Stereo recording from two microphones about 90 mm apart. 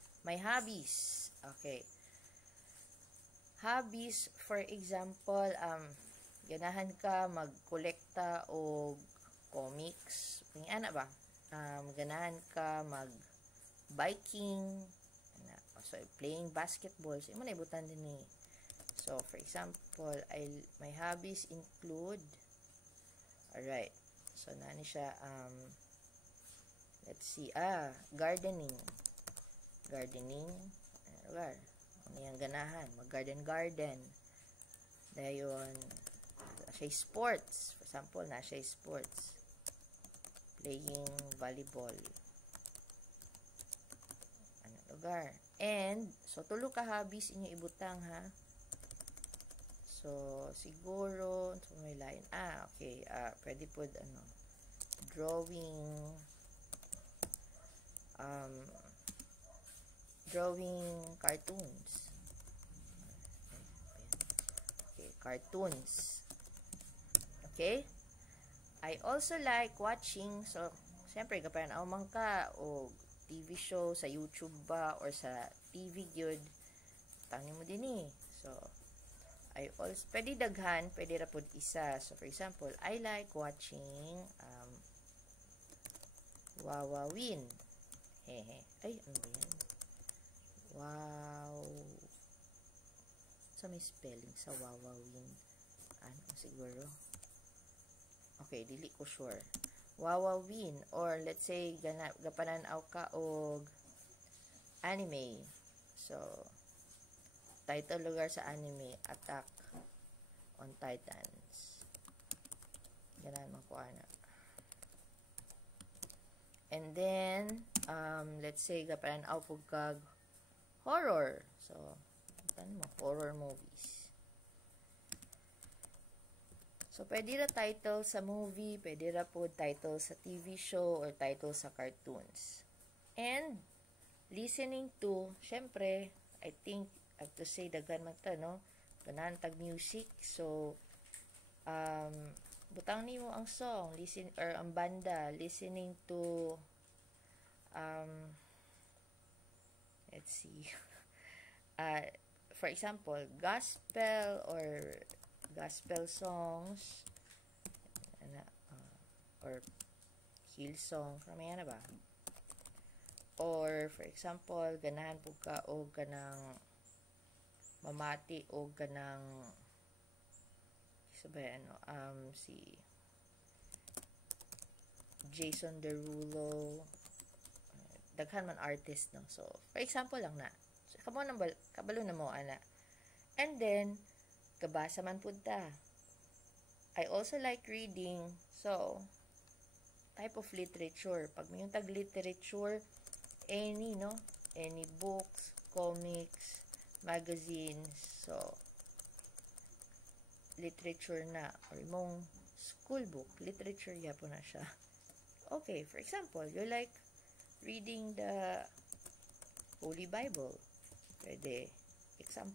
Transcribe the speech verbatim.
My hobbies. Okay. Hobbies, for example, um, ganahan ka magkolekta o comics. Ano ba? Um, ganahan ka mag-biking. So, playing basketball. So, imo na ibutan din ni. So, for example, I, my hobbies include, alright. So, nani siya, um, let's see, ah, gardening. Gardening. Lugar. Ano yung ganahan? Mag-garden-garden. Dayon, siya sports. For example, na siya sports. Playing volleyball. Ano lugar? And, so, tulo ka hobbies inyo ibutang, ha? So, siguro, so may line. Ah, okay. Ah, pwede po, ano, drawing, um, drawing cartoons. Okay, cartoons. Okay? I also like watching, so, siyempre, kapag naumang ka, o T V show sa YouTube ba, or sa T V yun, tangin mo din eh. So, I also, pwede daghan, pwede rapod isa. So, for example, I like watching, um, Wawawin. Hehe. Ay, ano ba yan? Wow. So, may spelling sa Wawawin. Ano, siguro? Okay, dili ko sure. Wawawin. Or, let's say, gana, gapananaw ka og anime. So, title lugar sa anime, Attack on Titans. Ganan makuha na. And then, um, let's say, gapananaw po kag horror. So, ano mo, horror movies. So, pwede ra title sa movie, pwede ra po title sa T V show, or title sa cartoons. And, listening to, syempre, I think, I have to say, dagan man ta, no? Ganahan tag music. So, um, butang nimo ang song, listen, or ang banda, listening to, um, let's see, uh, for example, gospel, or gospel songs, uh, or hill song, kamaya na ba? Or, for example, ganahan po ka o ganang mamati o ganang sabay ano, um, si Jason Derulo, uh, daghan man artist, no? So, for example lang na. So, kamo nang kabalo na mo, ana. And then, kabasa man punta. I also like reading. So, type of literature. Pag may yung tag literature, any, no? Any books, comics, magazines. So, literature na. Or mong school book. Literature, yapo na siya. Okay, for example, you like reading the Holy Bible. Pwede. Example.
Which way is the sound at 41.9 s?
20° left (ahead or behind).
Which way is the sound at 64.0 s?
50° left (ahead or behind).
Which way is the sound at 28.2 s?
20° right (ahead or behind).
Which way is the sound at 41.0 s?
5° right (ahead or behind).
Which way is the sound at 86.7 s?
5° right (ahead or behind).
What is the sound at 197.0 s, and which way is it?
A woman's voice, 15° right (ahead or behind).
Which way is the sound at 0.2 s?
5° right (ahead or behind).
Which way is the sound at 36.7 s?
5° right (ahead or behind).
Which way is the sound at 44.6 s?
5° right (ahead or behind).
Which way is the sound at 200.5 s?
10° right (ahead or behind).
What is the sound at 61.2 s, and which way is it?
Speech, 20° right (ahead or behind).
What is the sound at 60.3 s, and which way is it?
Speech, 10° right (ahead or behind).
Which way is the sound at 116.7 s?
5° right (ahead or behind).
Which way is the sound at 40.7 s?
20° right (ahead or behind).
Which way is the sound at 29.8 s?
5° right (ahead or behind).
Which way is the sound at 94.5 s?
5° right (ahead or behind).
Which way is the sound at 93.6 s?
5° right (ahead or behind).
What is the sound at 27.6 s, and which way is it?
Speech, 5° right (ahead or behind).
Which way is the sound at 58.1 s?
5° right (ahead or behind).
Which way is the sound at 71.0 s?
5° right (ahead or behind).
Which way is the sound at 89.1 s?
50° left (ahead or behind).